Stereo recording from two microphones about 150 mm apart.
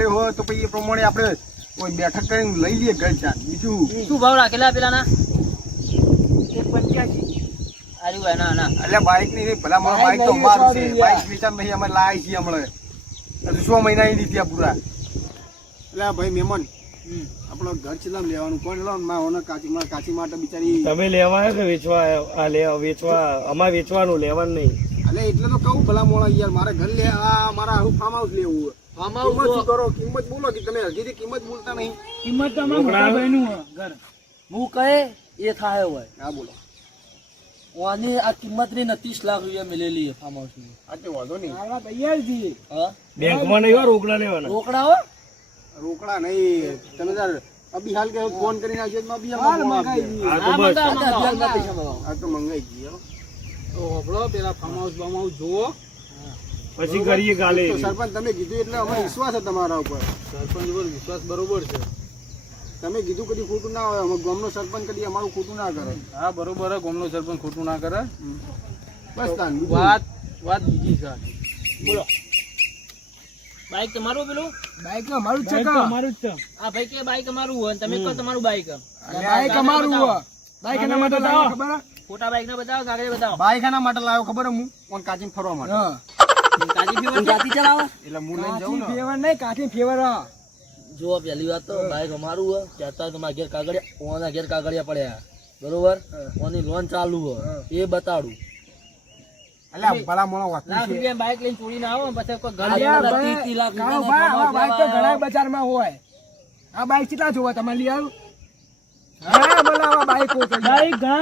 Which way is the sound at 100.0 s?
10° left (ahead or behind).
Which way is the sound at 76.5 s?
30° left (ahead or behind).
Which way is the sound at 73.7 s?
35° left (ahead or behind).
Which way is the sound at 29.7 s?
10° left (ahead or behind).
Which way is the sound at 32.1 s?
10° left (ahead or behind).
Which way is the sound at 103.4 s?
40° right (ahead or behind).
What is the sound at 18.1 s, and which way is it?
Speech, 10° left (ahead or behind).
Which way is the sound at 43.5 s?
70° right (ahead or behind).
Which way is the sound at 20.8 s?
50° right (ahead or behind).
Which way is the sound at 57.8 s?
Centre (ahead or behind).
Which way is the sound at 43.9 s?
50° right (ahead or behind).